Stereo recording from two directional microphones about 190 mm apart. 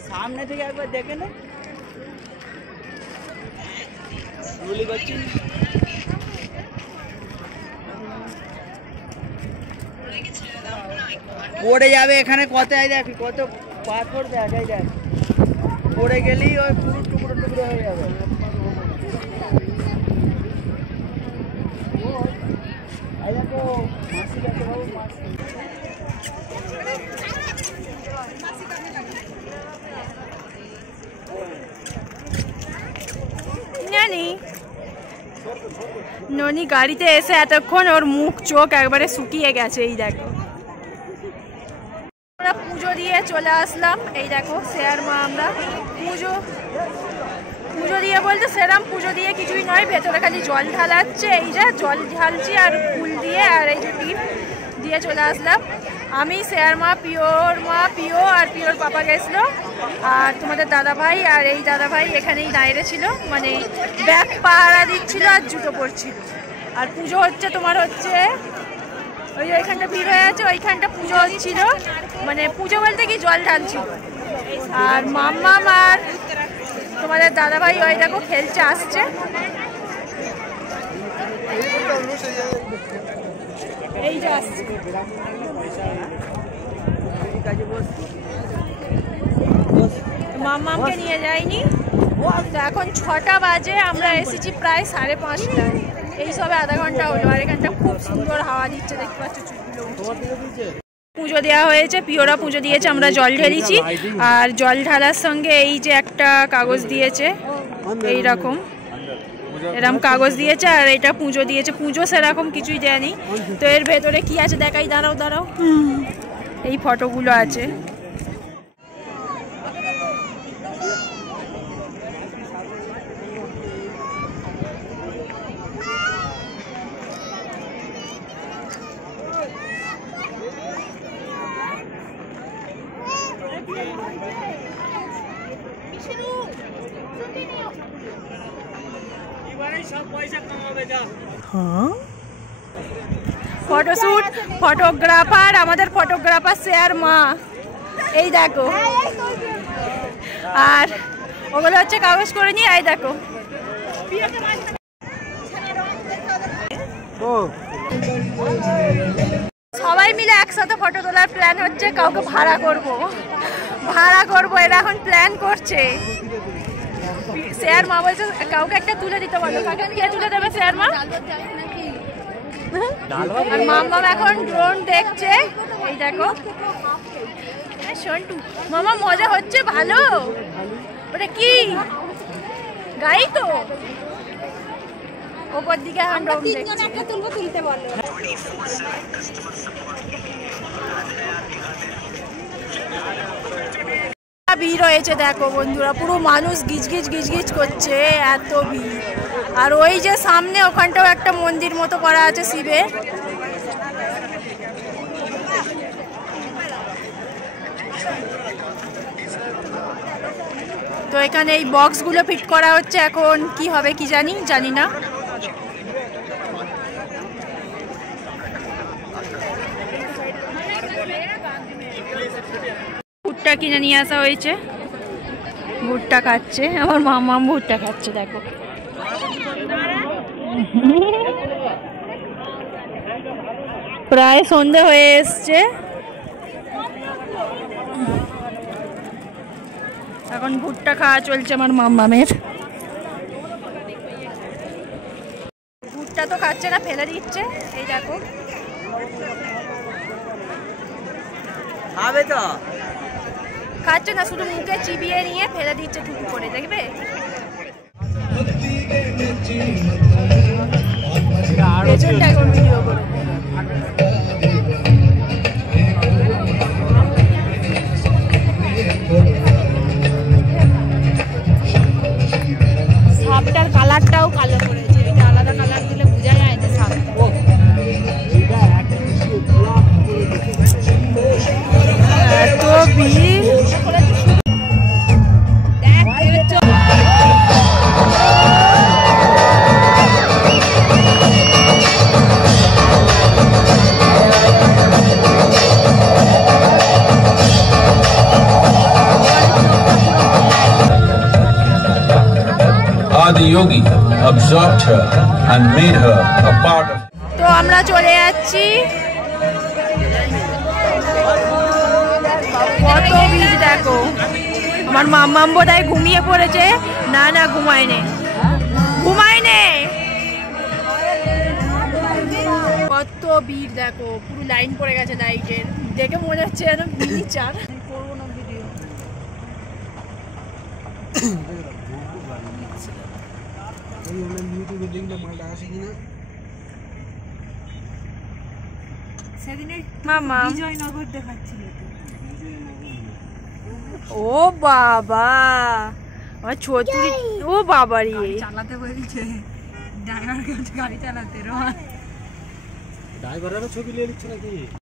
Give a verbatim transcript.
সামনে থেকে একবার দেখে নে গুলি করছি পড়ে যাবে এখানে কত আই দেখ কত পাথর দেখ এই দেখ পড়ে গেলেই ওই পুরো টুকরো টুকরো হয়ে যাবে এই দেখো মাসি দেখো বাবু মাসি নানি ননি গাড়িতে এসে এতক্ষণ ওর মুখ চোখ একবারে শুকিয়ে গেছে এই দেখো আমরা পুজো দিয়ে চলে আসলাম এই দেখো শেয়ার মা আমরা পুজো পুজো দিয়ে বলতে সেরাম পুজো দিয়ে কিছুই নয় ভেতরে খালি জল ঢালাচ্ছে এই যে জল ঢালছি আর ফুল দিয়ে আর এই যে টিপ দিয়ে চলে আসলাম আমি শেয়ার মা পিওর মা পিও আর পিওর পাপা গেছিলো আর তোমাদের দাদা ভাই আর এই দাদা ভাই এখানেই দাঁড়িয়ে ছিল মানে ব্যাগ পাহারা দিচ্ছিল আর জুতো পরছিল আর পুজো হচ্ছে তোমার হচ্ছে ওই যে ওইখানটা ভিড় হয়ে আছে ওইখানটা পুজো হচ্ছিল মানে পুজো বলতে কি জল ঢালছিল আর মাম্মা আর তোমাদের দাদা ভাই ওই দেখো খেলছে আসছে এই যে আসছে মাম্মামকে নিয়ে যাইনি এখন ছটা বাজে আমরা এসেছি প্রায় সাড়ে পাঁচটায় এই সবে আধা ঘন্টা হলো আর এখানটা খুব সুন্দর হাওয়া দিচ্ছে দেখতে পাচ্ছ চুলগুলো পুজো দেওয়া হয়েছে পিওরা পুজো দিয়েছে আমরা জল ঢেলেছি আর জল ঢালার সঙ্গে এই যে একটা কাগজ দিয়েছে এইরকম এরকম কাগজ দিয়েছে আর এটা পুজো দিয়েছে পুজো সেরকম কিছুই দেয়নি তো এর ভেতরে কি আছে দেখাই দাঁড়াও দাঁড়াও এই ফটোগুলো আছে ফটোশুট ফটোগ্রাফার আমাদের ফটোগ্রাফার শেয়ার মা এই দেখো আর ওগুলো হচ্ছে কাগজ করে নিয়ে এই দেখো সবাই মিলে একসাথে ফটো তোলার প্ল্যান হচ্ছে কাউকে ভাড়া করব ভাড়া করব এরা এখন প্ল্যান করছে শেয়ার মা বলছে কাউকে একটা তুলে দিতে বলো কাকে কে তুলে দেবে শেয়ার মা আর মাম্মা এখন ড্রোন দেখছে এই দেখো শোনটু মামা মজা হচ্ছে ভালো ওটা কি গাড়ি তো ওপর দিকে আমরা তিনজন একটা তুলবো, তুলতে বলো। ভিড় হয়েছে দেখো বন্ধুরা, পুরো মানুষ গিজগিজ গিজগিজ করছে, এত ভিড়। আর ওই যে সামনে ওখানটাও একটা মন্দির মতো করা আছে শিবের। তো এখানে এই বক্সগুলো ফিট করা হচ্ছে, এখন কি হবে কি জানি জানি না। ভুট্টা কিনে নিয়ে আসা হয়েছে, ভুট্টা খাচ্ছে আমার মামা, ভুট্টা খাচ্ছে দেখো। প্রায় সন্ধে হয়ে এসছে, এখন ভুট্টা খাওয়া চলছে আমার মামামের। ভুট্টা তো খাচ্ছে না, ফেলে দিচ্ছে। এই দেখো খাবে তো, খাচ্ছে না, শুধু মুখে চিবিয়ে নিয়ে ফেলে দিচ্ছে টুকু করে, দেখবে। পেছনটা এখন ভিডিও করে। সাপটার কালারটাও কালো করেছে, এটা আলাদা কালার দিলে বোঝা যায় না সাপ। এত ভিড়। Yogi absorbed her and made her a part of. তো আমরা চলে যাচ্ছি, কত ভিড় দেখো। আমার মাম্মাম বোধহয় ঘুমিয়ে পড়েছে। না না ঘুমায় নে, ঘুমায় নে। কত ভিড় দেখো, পুরো লাইন পড়ে গেছে লাইটের, দেখে মনে হচ্ছে যেন ভিড় চার। করবো না ভিডিও। ও বাবা, আমার চতুরি, ও বাবা রে, চালাতে বলছে ড্রাইভার গাড়ি চালাতে। ড্রাইভারের ছবি নিয়ে নিচ্ছে নাকি?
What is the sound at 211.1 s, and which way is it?
Speech, 5° left (ahead or behind).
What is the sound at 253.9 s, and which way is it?
Speech, centre (ahead or behind).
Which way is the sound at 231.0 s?
40° right (ahead or behind).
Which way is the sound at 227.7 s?
45° right (ahead or behind).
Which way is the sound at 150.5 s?
5° left (ahead or behind).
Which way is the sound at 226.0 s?
15° right (ahead or behind).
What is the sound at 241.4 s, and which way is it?
Speech, 35° right (ahead or behind).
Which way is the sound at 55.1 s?
Centre (ahead or behind).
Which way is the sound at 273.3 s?
35° right (ahead or behind).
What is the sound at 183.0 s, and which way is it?
Speech, centre (ahead or behind).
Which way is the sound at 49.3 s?
10° right (ahead or behind).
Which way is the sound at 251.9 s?
10° right (ahead or behind).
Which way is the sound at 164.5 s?
15° right (ahead or behind).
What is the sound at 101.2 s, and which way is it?
Speech, centre (ahead or behind).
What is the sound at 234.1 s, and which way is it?
A woman's voice, 30° right (ahead or behind).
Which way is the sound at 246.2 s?
Centre (ahead or behind).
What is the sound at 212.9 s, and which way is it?
A woman's voice, 5° left (ahead or behind).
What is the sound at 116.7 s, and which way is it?
Speech, 5° right (ahead or behind).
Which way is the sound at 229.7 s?
15° right (ahead or behind).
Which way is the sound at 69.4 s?
10° left (ahead or behind).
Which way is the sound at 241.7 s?
60° right (ahead or behind).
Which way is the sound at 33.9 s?
Centre (ahead or behind).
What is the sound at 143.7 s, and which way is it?
Speech, 5° left (ahead or behind).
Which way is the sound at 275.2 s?
45° left (ahead or behind).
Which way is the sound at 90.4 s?
5° left (ahead or behind).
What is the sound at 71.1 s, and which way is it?
Speech, centre (ahead or behind).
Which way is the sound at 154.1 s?
40° left (ahead or behind).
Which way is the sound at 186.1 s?
20° left (ahead or behind).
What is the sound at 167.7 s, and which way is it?
Speech, 5° left (ahead or behind).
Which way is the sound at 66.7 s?
Centre (ahead or behind).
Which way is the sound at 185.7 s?
5° left (ahead or behind).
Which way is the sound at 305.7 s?
5° left (ahead or behind).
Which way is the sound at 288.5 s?
10° right (ahead or behind).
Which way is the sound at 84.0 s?
30° right (ahead or behind).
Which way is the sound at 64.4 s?
10° right (ahead or behind).